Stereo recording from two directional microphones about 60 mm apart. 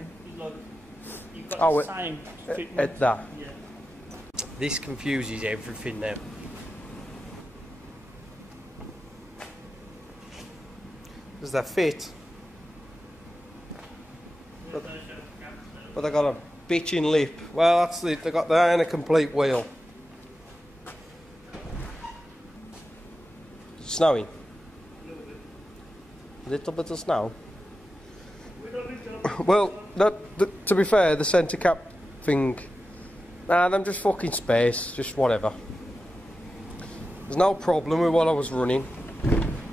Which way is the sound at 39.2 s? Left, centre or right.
Left.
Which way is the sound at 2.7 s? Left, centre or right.
Left.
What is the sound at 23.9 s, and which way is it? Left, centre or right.
A man's voice, centre.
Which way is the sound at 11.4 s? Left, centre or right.
Centre.